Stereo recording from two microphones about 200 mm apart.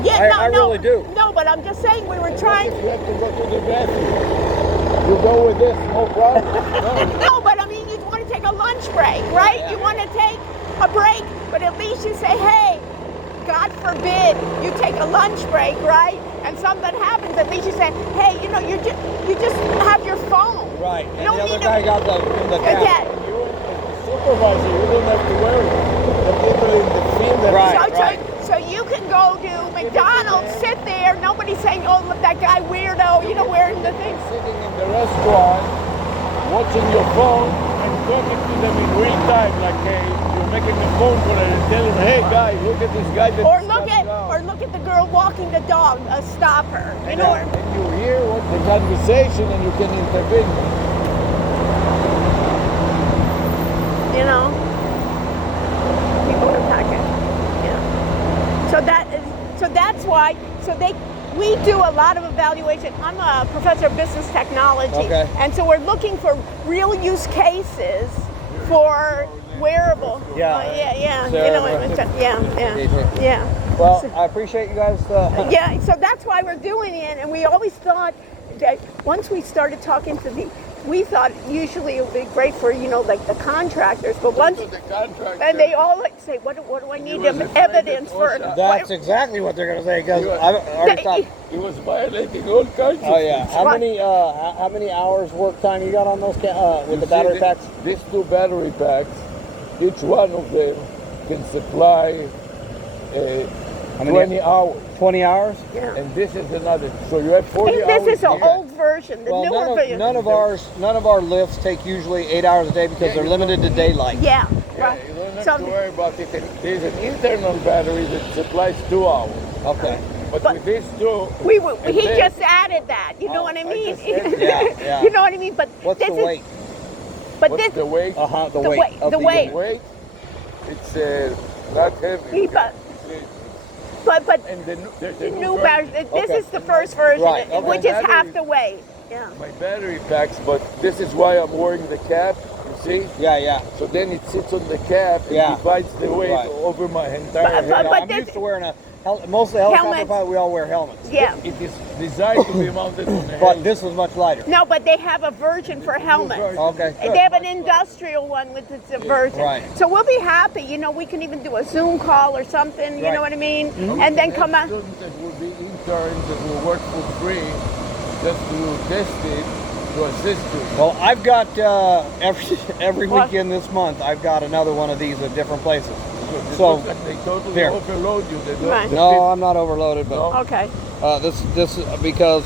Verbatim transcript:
Yeah, I, no, I no, really do. No, but I'm just saying we were trying. You have to go to the bathroom. You go with this, no problem. No, no but I mean, you want to take a lunch break, right? Yeah, yeah. You want to take a break, but at least you say, hey, God forbid you take a lunch break, right? And something happens, at least you say, hey, you know, you just you just have your phone. Right. You and don't the other need guy to, got the, in the cat. You, as the supervisor, you don't have to worry. The people in the field. Right, so, right. So, so you can go to McDonald's, sit there, nobody's saying, oh, look, that guy weirdo, you know, wearing the thing. Sitting in the restaurant, watching your phone, and talking to them in real time, like, hey, you're making a phone call and tell them, hey, guys, look at this guy that or look at down. Or look at the girl walking the dog, uh, stop her. You and, know, and you hear what the conversation and you can intervene. You know, people are talking. Yeah. So that is, so that's why. So they. We do a lot of evaluation. I'm a professor of business technology, okay. And so we're looking for real use cases for wearable. Yeah, uh, yeah, yeah. So, you know, yeah, yeah, yeah. Well, so, I appreciate you guys. Uh, yeah, so that's why we're doing it, and we always thought that once we started talking to the, we thought usually it would be great for, you know, like the contractors, but once the contractors, and they all like say, what, what do I need them evidence for? That's what, exactly what they're going to say, because I already thought he was violating all kinds of. Oh yeah, how right. many uh, how many hours work time you got on those uh, with you the battery the, packs? These two battery packs, each one of them can supply uh, twenty hours. twenty hours? Yeah. And this is another. So you have forty hours. This is an old version, the well, newer none of, version. None of ours, none of our lifts take usually eight hours a day because yeah, they're limited to daylight. Yeah. Yeah, right. You don't have so, to worry about it. There's an internal battery that supplies two hours. Okay. But, but with these two, we, we he then, just added that. You know oh, what I mean? I yeah, yeah. You know what I mean? But what's this the weight? Is, but What's this, the weight? Uh huh. The, the weight. weight the, the weight. weight. It's uh, not heavy. But, but but and the, the, the new battery. This okay. is the first version, right. okay. which is half the weight. Yeah. My battery packs, but this is why I'm wearing the cap. See? Yeah, yeah. So then it sits on the cap and yeah. divides the weight right. over my entire but, head. But, but I'm this, used to wearing a hel- most of the helicopter pilots, we all wear helmets. Yeah. It, it is designed to be mounted on the head. But this was much lighter. No, but they have a version for helmets. Okay. Good. They have an industrial one with its a version. Right. So we'll be happy. You know, we can even do a Zoom call or something. You right. know what I mean? Mm-hmm. And then come out. Students that will be interns that will work for free just to test it. To assist you. Well, I've got uh, every every what? weekend this month. I've got another one of these at different places. So, so like they totally here. overload you. They right. No, I'm not overloaded, but no? okay. Uh, this this because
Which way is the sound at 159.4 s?
40° left (ahead or behind).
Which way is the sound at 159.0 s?
60° left (ahead or behind).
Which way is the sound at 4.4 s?
30° left (ahead or behind).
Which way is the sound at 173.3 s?
10° left (ahead or behind).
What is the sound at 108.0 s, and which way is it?
Speech, 55° left (ahead or behind).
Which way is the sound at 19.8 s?
75° left (ahead or behind).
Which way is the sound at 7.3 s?
70° left (ahead or behind).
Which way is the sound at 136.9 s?
55° left (ahead or behind).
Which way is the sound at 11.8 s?
80° left.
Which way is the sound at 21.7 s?
30° left (ahead or behind).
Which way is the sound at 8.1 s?
75° left (ahead or behind).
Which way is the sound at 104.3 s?
20° left (ahead or behind).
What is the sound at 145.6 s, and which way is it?
A man's voice, 15° left (ahead or behind).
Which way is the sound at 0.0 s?
85° left.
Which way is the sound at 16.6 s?
40° left (ahead or behind).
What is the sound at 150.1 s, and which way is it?
A man's voice, 15° left (ahead or behind).